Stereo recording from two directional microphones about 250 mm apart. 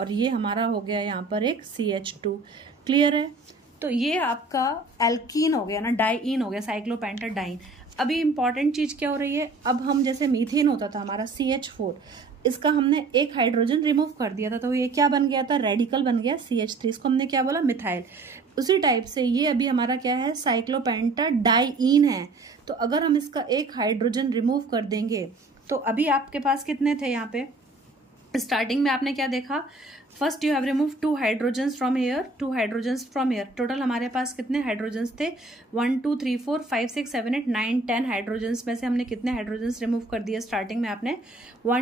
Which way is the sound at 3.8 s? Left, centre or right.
Centre.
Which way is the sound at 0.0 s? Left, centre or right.
Centre.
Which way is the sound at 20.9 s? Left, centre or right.
Centre.